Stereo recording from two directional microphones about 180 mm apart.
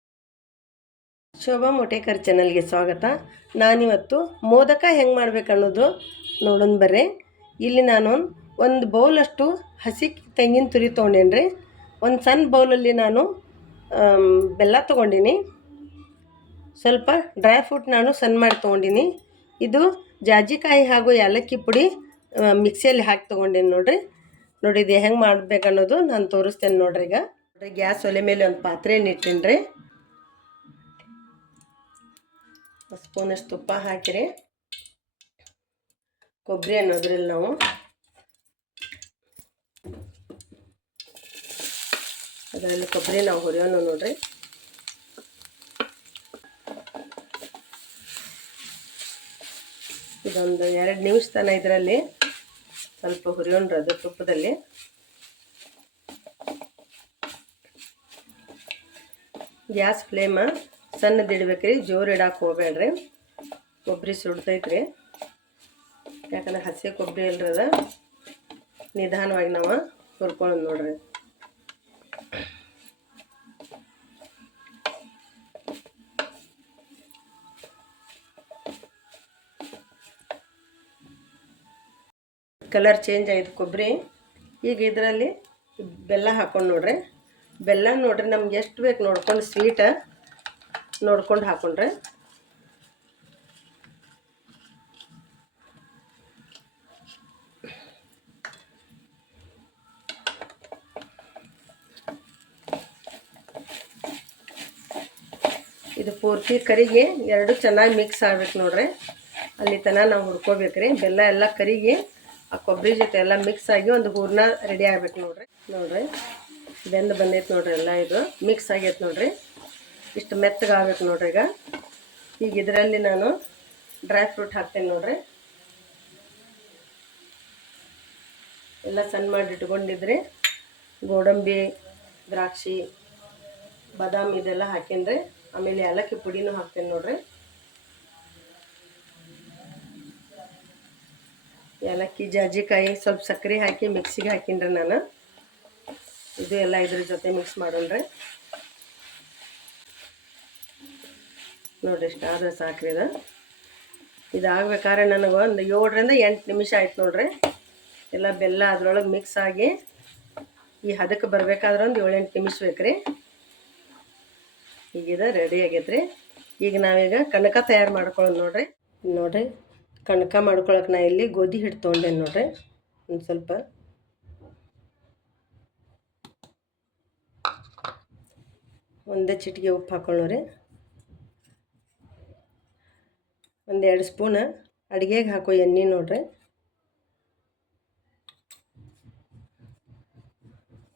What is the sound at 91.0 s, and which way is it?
Speech, 70° right (ahead or behind).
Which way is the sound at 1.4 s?
50° left (ahead or behind).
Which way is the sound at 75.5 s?
5° right (ahead or behind).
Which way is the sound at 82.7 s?
65° right (ahead or behind).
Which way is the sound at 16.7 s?
50° left (ahead or behind).